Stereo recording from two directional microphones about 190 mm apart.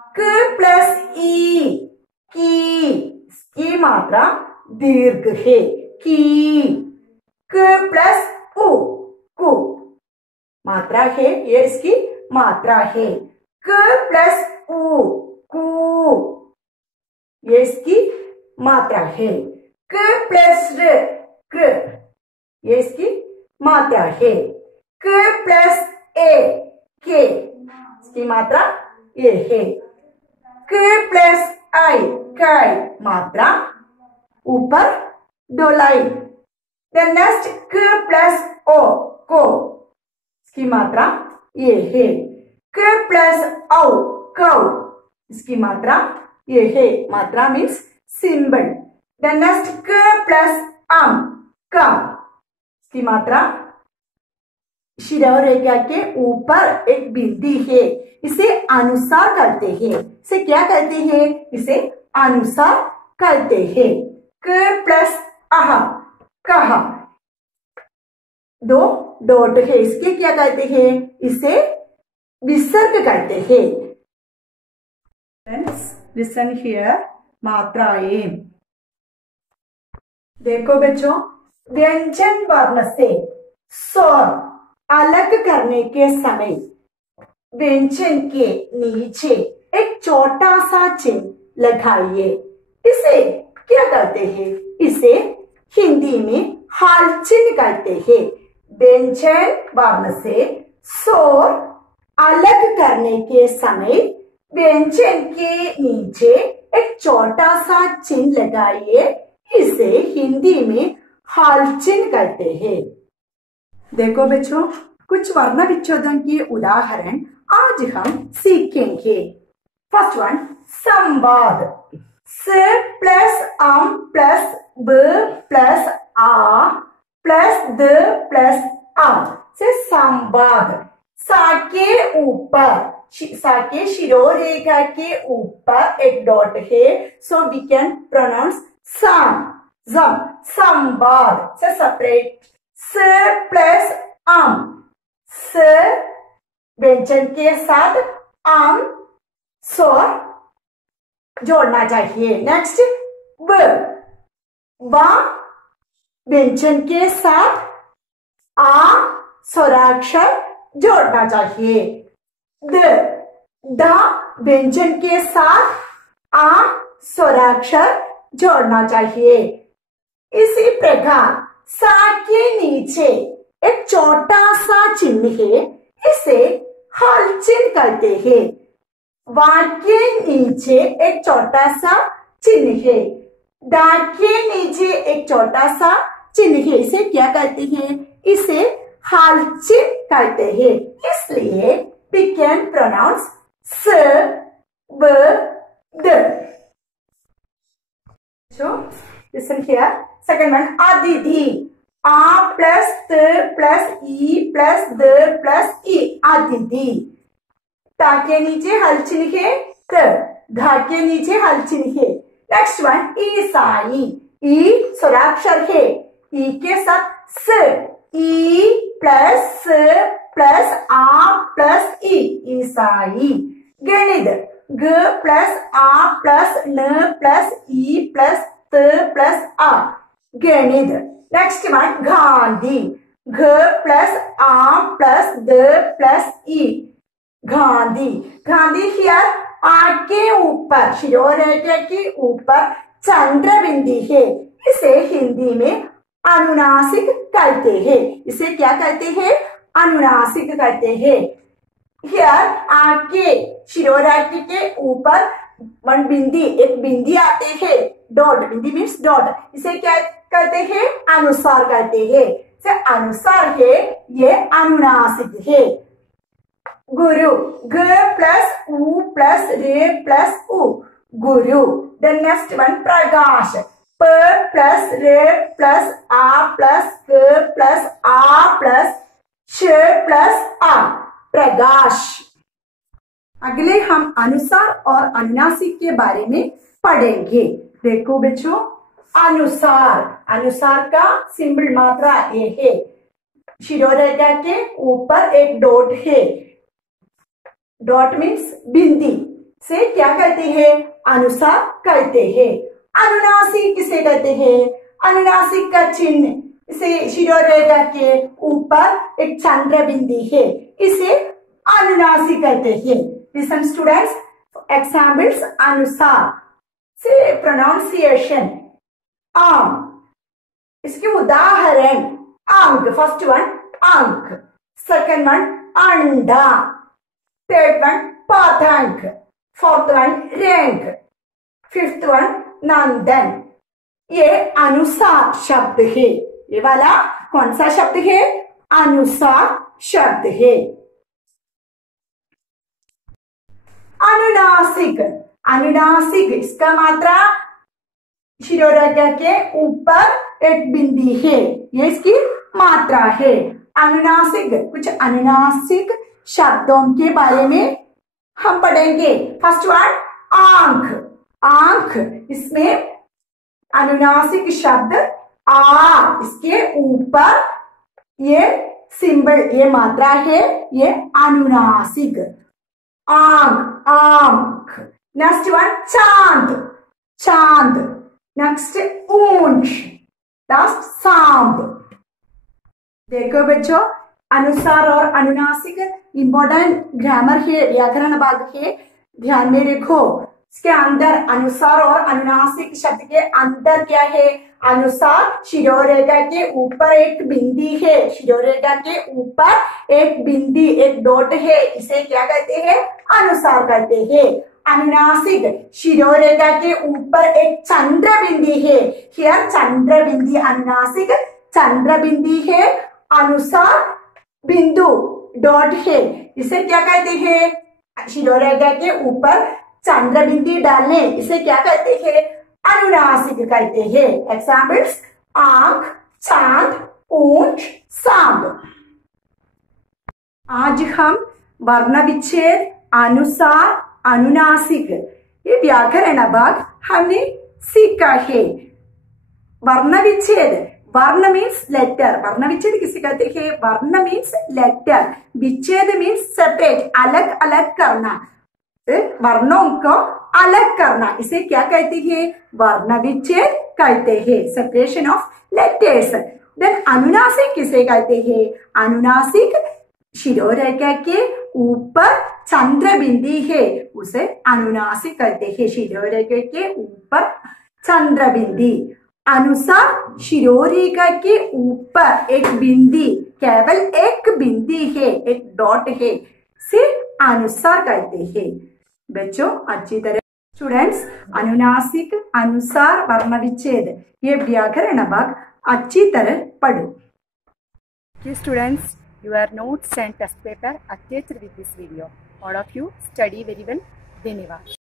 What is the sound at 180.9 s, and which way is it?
A woman's voice, 20° left (ahead or behind).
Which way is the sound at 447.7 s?
10° left (ahead or behind).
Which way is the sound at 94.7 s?
30° left (ahead or behind).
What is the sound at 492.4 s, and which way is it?
A woman's voice, 15° left (ahead or behind).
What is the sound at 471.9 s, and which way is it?
A woman's voice, 5° left (ahead or behind).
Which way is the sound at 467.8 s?
10° left (ahead or behind).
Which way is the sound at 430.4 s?
5° left (ahead or behind).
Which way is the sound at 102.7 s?
25° left (ahead or behind).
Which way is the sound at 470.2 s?
5° left (ahead or behind).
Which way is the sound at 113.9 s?
20° left (ahead or behind).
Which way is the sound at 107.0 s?
25° left (ahead or behind).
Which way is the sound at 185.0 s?
20° left (ahead or behind).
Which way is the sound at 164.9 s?
25° left (ahead or behind).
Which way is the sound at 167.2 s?
20° left (ahead or behind).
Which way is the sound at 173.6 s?
25° left (ahead or behind).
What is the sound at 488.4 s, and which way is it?
A woman's voice, 10° left (ahead or behind).